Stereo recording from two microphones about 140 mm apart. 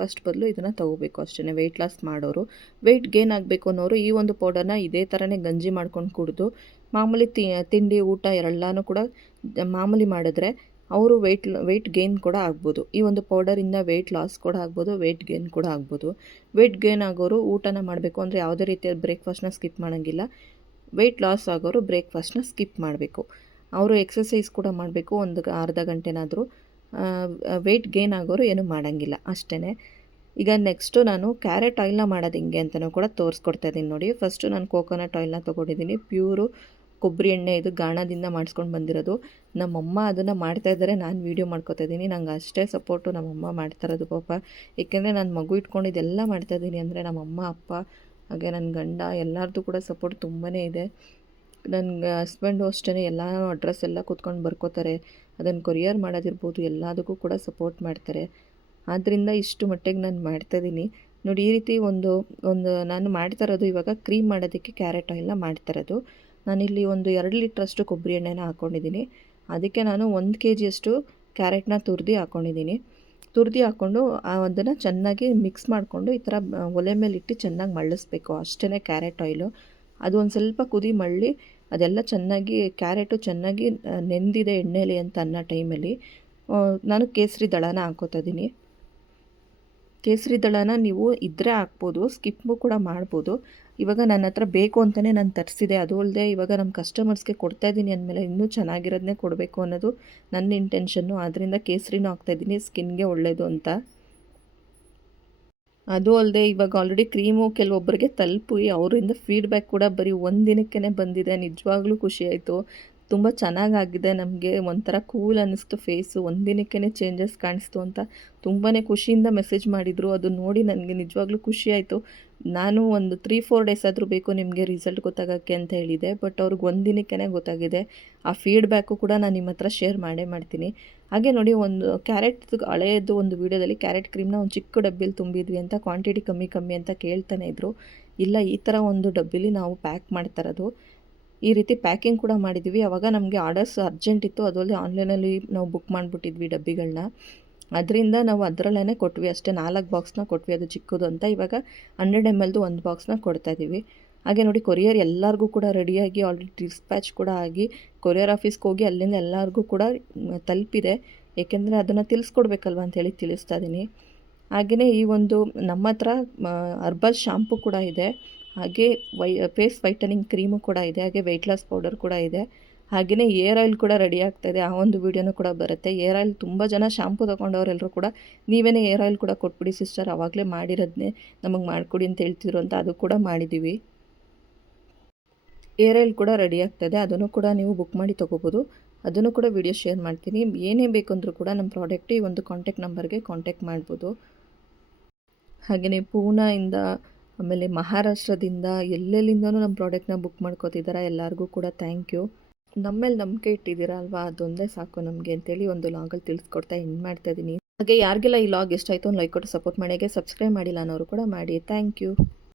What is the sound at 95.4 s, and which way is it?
Speech, 30° right (ahead or behind).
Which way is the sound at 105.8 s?
30° right (ahead or behind).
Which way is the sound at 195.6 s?
25° right (ahead or behind).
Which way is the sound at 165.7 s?
25° right (ahead or behind).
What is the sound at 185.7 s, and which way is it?
Speech, 30° right (ahead or behind).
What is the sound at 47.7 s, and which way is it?
Speech, 25° right (ahead or behind).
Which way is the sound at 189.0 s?
25° right (ahead or behind).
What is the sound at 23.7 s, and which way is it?
A woman's voice, 25° right (ahead or behind).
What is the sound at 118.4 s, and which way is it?
Speech, 25° right (ahead or behind).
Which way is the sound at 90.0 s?
25° right (ahead or behind).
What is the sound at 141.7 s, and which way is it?
Speech, 25° right (ahead or behind).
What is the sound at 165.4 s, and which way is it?
Speech, 15° right (ahead or behind).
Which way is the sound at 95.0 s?
50° right (ahead or behind).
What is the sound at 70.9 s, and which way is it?
Speech, 20° right (ahead or behind).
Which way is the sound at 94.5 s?
20° right (ahead or behind).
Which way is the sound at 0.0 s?
30° right (ahead or behind).